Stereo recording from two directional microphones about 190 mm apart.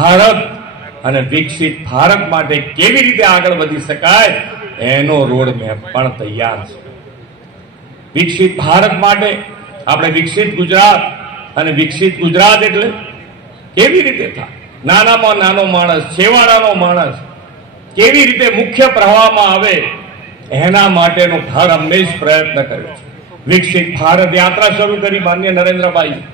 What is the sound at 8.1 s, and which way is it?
A man's voice, 25° right (ahead or behind).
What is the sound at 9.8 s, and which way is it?
A man's voice, 25° right (ahead or behind).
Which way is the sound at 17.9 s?
25° right (ahead or behind).